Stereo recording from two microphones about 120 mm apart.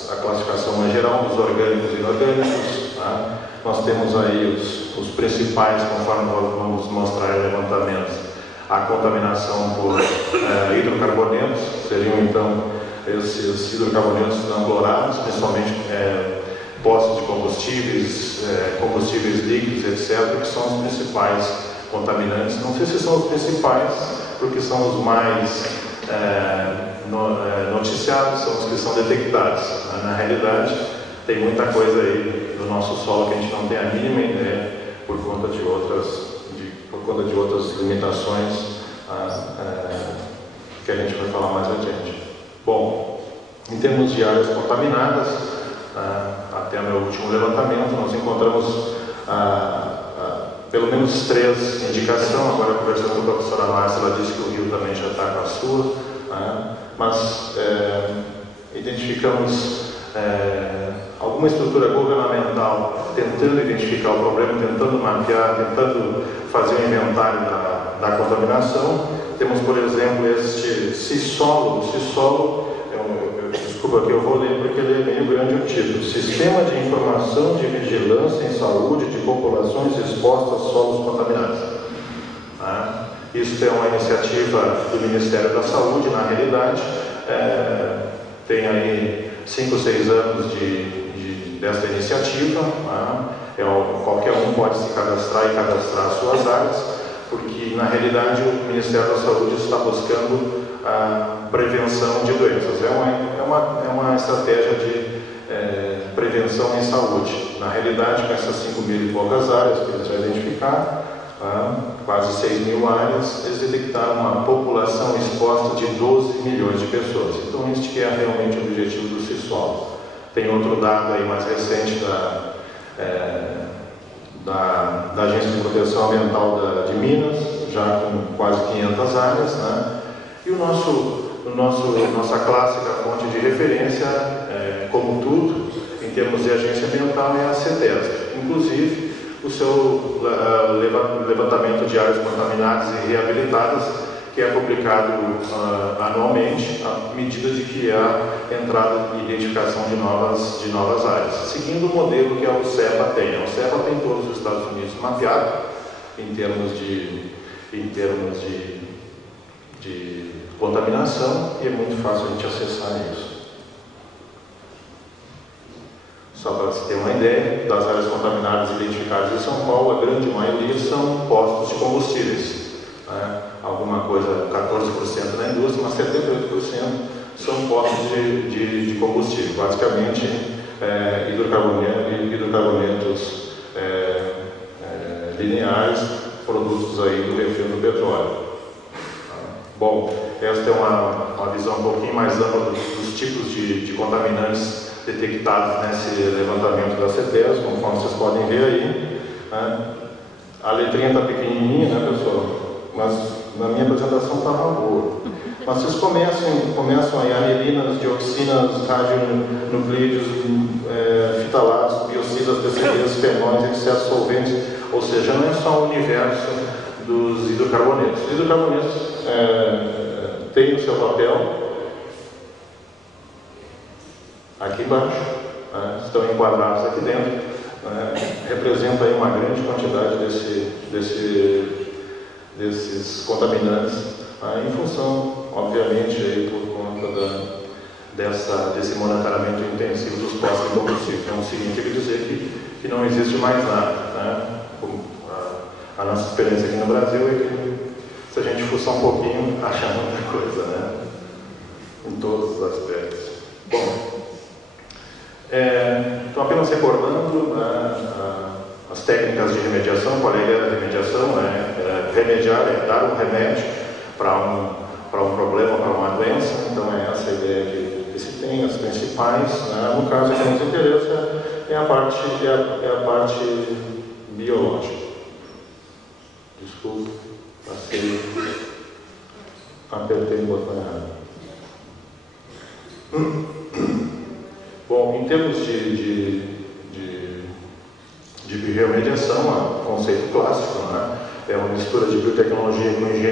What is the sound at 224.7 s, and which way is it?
Speech, centre (ahead or behind).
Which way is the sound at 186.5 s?
20° left (ahead or behind).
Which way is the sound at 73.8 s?
25° left (ahead or behind).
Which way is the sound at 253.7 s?
Centre (ahead or behind).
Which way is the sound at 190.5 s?
Centre (ahead or behind).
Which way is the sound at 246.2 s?
Centre (ahead or behind).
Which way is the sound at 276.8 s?
30° left (ahead or behind).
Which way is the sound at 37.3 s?
Centre (ahead or behind).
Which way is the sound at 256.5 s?
5° left (ahead or behind).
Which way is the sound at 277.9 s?
Centre (ahead or behind).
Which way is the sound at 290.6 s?
Centre (ahead or behind).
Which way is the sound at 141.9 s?
Centre (ahead or behind).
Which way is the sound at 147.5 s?
Centre (ahead or behind).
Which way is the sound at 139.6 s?
Centre (ahead or behind).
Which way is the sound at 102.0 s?
Centre (ahead or behind).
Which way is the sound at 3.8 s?
Centre (ahead or behind).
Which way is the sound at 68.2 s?
Centre (ahead or behind).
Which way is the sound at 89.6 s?
Centre (ahead or behind).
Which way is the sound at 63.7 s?
Centre (ahead or behind).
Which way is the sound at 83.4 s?
Centre (ahead or behind).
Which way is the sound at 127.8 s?
20° left (ahead or behind).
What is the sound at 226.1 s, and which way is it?
A man's voice, 10° left (ahead or behind).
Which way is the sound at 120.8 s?
Centre (ahead or behind).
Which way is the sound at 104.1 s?
Centre (ahead or behind).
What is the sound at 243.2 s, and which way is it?
Speech, centre (ahead or behind).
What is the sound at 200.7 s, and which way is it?
A man's voice, centre (ahead or behind).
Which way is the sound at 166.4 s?
5° left (ahead or behind).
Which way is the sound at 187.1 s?
Centre (ahead or behind).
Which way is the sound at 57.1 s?
Centre (ahead or behind).